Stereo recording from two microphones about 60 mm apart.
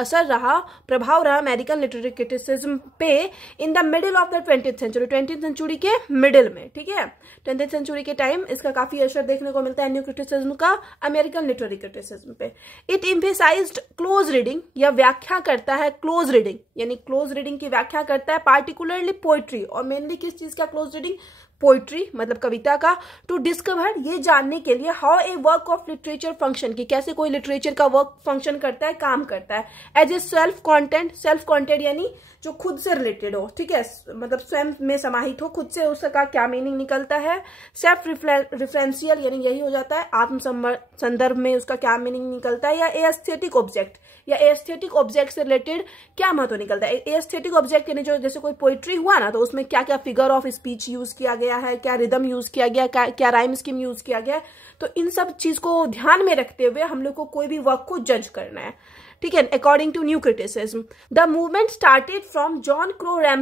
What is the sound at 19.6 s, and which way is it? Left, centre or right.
A woman's voice, left.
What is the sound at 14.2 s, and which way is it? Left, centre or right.
A woman's voice, centre.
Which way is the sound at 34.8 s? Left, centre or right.
Left.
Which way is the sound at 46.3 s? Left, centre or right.
Left.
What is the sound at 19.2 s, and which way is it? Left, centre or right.
A woman's voice, left.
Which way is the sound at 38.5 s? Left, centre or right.
Left.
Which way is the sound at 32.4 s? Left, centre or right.
Left.